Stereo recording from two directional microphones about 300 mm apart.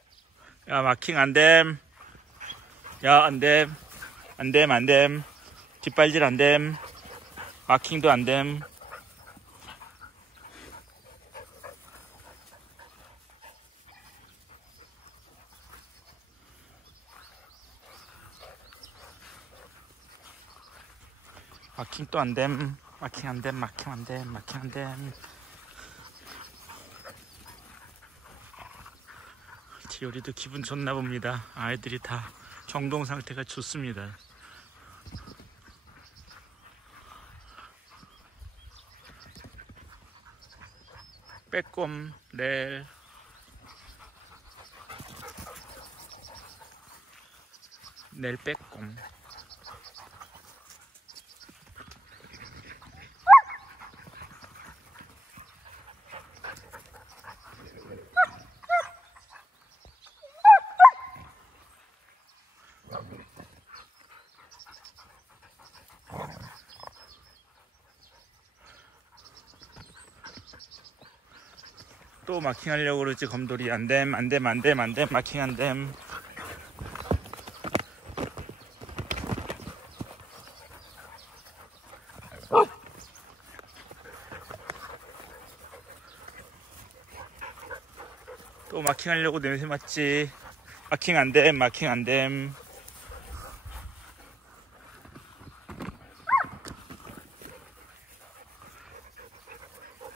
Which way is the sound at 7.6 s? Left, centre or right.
Centre.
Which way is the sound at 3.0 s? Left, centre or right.
Centre.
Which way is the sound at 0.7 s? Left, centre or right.
Centre.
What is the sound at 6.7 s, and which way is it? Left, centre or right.
Dog, right.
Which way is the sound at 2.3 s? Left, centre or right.
Right.